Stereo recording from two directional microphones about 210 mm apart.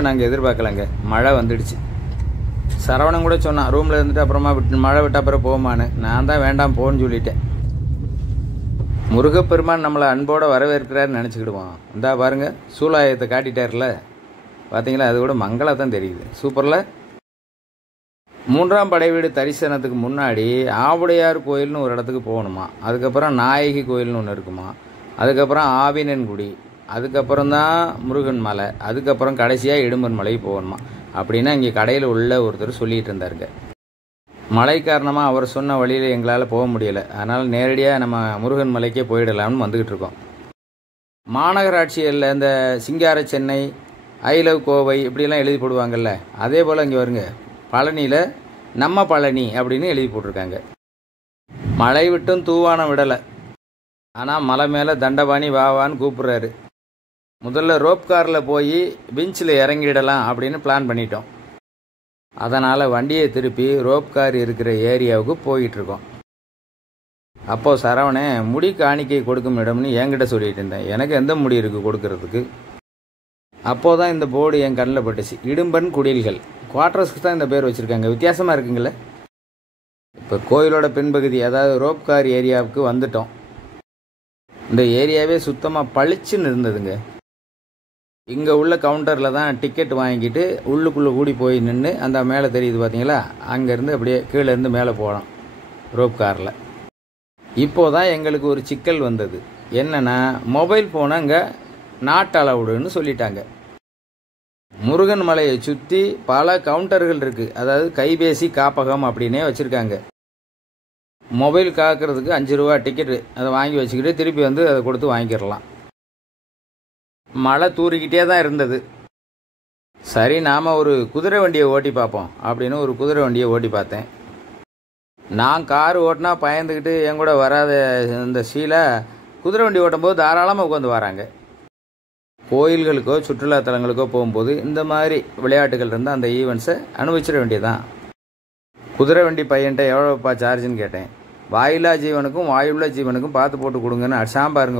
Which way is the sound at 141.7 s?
15° right (ahead or behind).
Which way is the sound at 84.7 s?
20° right (ahead or behind).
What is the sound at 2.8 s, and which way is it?
A man's voice, centre (ahead or behind).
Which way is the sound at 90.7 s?
Centre (ahead or behind).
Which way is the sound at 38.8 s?
20° right (ahead or behind).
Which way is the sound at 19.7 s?
Centre (ahead or behind).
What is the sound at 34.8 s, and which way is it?
Speech, centre (ahead or behind).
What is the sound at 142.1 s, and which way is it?
Speech, 5° left (ahead or behind).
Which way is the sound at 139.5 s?
15° right (ahead or behind).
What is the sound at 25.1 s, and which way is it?
Speech, centre (ahead or behind).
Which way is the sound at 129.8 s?
Centre (ahead or behind).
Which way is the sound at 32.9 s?
20° right (ahead or behind).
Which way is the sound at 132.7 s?
20° right (ahead or behind).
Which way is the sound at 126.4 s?
15° right (ahead or behind).